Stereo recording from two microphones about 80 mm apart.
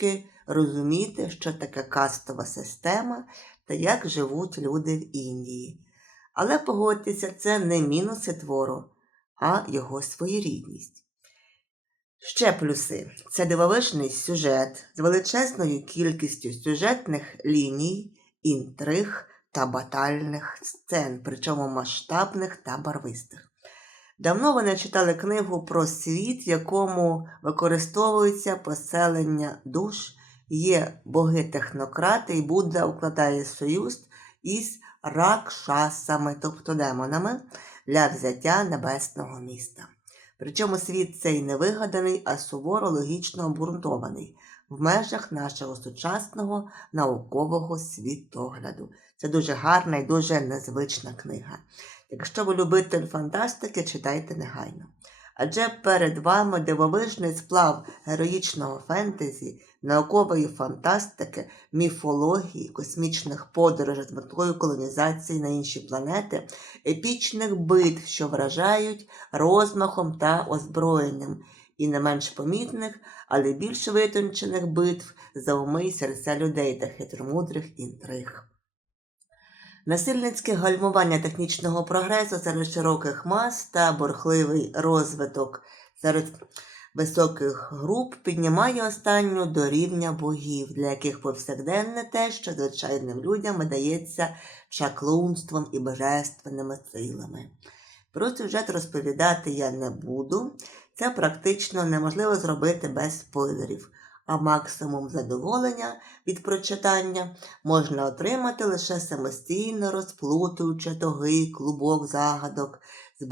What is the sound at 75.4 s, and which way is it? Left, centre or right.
Speech, right.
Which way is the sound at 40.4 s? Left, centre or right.
Right.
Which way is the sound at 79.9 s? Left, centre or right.
Right.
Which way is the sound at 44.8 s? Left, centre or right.
Right.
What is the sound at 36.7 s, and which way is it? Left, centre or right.
Speech, centre.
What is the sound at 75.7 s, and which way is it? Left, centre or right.
Speech, centre.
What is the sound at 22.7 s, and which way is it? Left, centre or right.
Speech, right.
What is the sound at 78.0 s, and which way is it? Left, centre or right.
Speech, right.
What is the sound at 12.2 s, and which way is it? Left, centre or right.
Speech, right.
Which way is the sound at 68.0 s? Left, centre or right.
Right.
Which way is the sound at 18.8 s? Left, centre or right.
Centre.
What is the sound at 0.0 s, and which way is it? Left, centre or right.
Speech, right.